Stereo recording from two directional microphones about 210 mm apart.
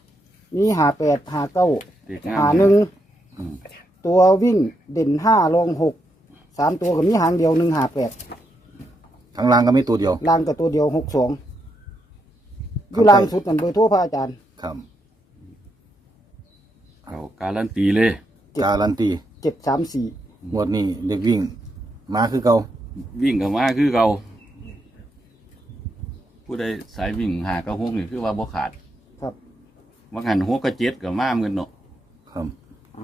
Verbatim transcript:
มีหาแปดหาเก้าหาหนึ่งตัววิ่งเด่นห้ารองหกสามตัวก็มีหางเดียวหนึ่งหาแปดทางล่างก็มีตัวเดียวล่างกับตัวเดียวหกสองอยู่ล่างสุดนั่นเบอร์โทรพระอาจารย์ครับเอาการันตีเลยการันตีเจ็ดสามสี่หมวดนี้เด็กวิ่งมาคือเก่าวิ่งกับมาคือเก่าผู้ใดสายวิ่งหากับหกนี่คือว่าบ่ขาดครับว่าหันหกกับเจ็ดกับมาเหมือนเนาะครับ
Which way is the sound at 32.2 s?
15° right (ahead or behind).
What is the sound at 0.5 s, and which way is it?
Speech, 15° left (ahead or behind).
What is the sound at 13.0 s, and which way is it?
Speech, 20° left (ahead or behind).